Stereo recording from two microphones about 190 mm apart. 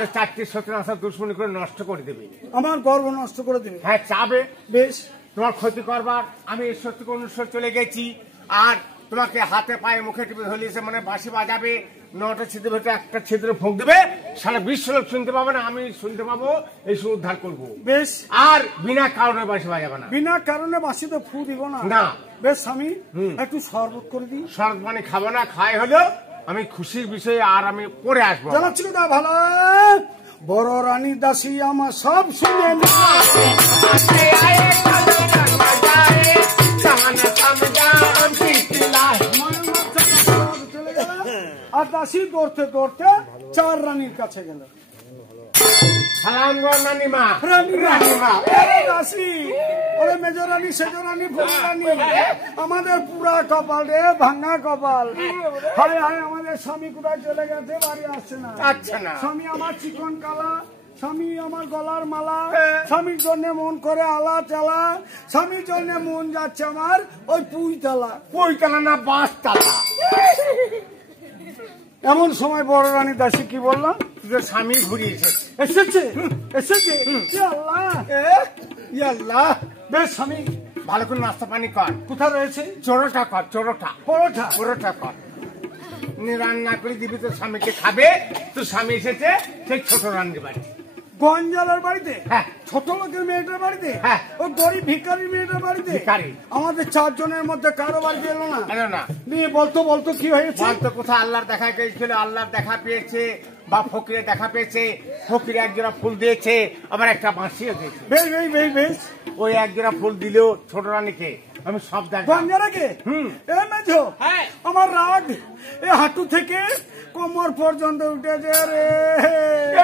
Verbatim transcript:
চারটি সচেতনতা দুশ্মনী করে নষ্ট করে দেবে, আমার গর্ব নষ্ট করে দেবে। হ্যাঁ চাবে, বেশ তোমার ক্ষতি করবার আমি সত্যি অনুসরণ চলে গেছি, আর তোমাকে হাতে পায়ে মুখে টিপে ধরিয়েছে, মানে বাঁশি বাজাবে, নটা ছিদ্র ভেতরে একটা ছিদ্র ফোঁক দেবে, সারা বিশ্ব লোক শুনতে পাবে না, আমি শুনতে পাবো, এই সব উদ্ধার করবো। বেশ, আর বিনা কারণে বাঁশি বাজাবে না। বিনা কারণে বাঁশি তো ফু দিব না। না বেশ স্বামী, একটু শরবত করে দিই। শরবত মানে খাবো না, খাই হলো আমি খুশির বিষয়ে, আর আমি পরে আসবো। জানাচ্ছিল না ভালো বড় রানী দাসী আমার সব শুনে আর দাসী দৌড়তে দৌড়তে চার রানীর কাছে গেল। সালাম গো নানিমা। রানী রানীমা দাসী, ওরে মেজ রানী সেজ রানী ফুল রানী, আমাদের পুরা কপাল রে, ভাঙা কপাল। হায় হায় আমাদের স্বামী কোথায় চলে গেছে, বাড়ি আসছে না। আচ্ছা না, স্বামী আমার চিকন কালা, স্বামী আমার গলার মালা, স্বামীর জন্য মন করে আলা চালা, স্বামীর জন্য মন যাচ্ছে আমার ওই পুইতালা। পুইতালা না বাঁশতালা। এমন সময় বড় রানী দাসী কি বললাম, স্বামী ঘুরিয়ে এসেছে এসেছে আল্লাহ। বেশ স্বামী ভালো করে নাস্তা পানি কর। কোথায় রয়েছে? চোরোটা কর, চোরোটা পরোটা পরোটা কর, রান্না করে দিবি তোর স্বামীকে খাবে। তোর স্বামী এসেছে সেই ছোট রানীর বাড়ি, গঞ্জালার বাড়িতে। হ্যাঁ, ছোট লোকের মেয়েটার বাড়িতে। হ্যাঁ, ওই গরিব ভিখারির মেয়েটার বাড়িতে। আমাদের চারজনের মধ্যে কারো বাড়িতে এলো না। এলো না নিয়ে বলতো বলতো কি হয়েছে বলতো। কোথায় আল্লাহর দেখা পেয়েছিল, আল্লাহর দেখা পেয়েছে, বা ফকিরের দেখা পেয়েছে, ফকির এক জোড়া ফুল দিয়েছে, আবার একটা বাঁশিও দিয়েছে। বেশ বেশ বেশ বেশ ওই এক জোড়া ফুল দিল ছোট রানীকে, আমি সব দেখলাম। হুম এ মেঝো, আমার রাগ এ হাঁটু থেকে কোমর পর্যন্ত উঠেছে রে।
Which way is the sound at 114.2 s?
40° left (ahead or behind).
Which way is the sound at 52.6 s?
20° left (ahead or behind).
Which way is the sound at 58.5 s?
15° left (ahead or behind).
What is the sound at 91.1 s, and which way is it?
A man's voice, 15° left (ahead or behind).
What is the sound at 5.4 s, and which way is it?
A man's voice, 5° left (ahead or behind).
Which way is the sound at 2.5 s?
15° left (ahead or behind).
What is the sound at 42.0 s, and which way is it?
A man's voice, 15° left (ahead or behind).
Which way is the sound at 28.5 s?
20° left (ahead or behind).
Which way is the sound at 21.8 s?
Centre (ahead or behind).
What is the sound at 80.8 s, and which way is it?
Speech, 20° left (ahead or behind).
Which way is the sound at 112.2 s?
15° left (ahead or behind).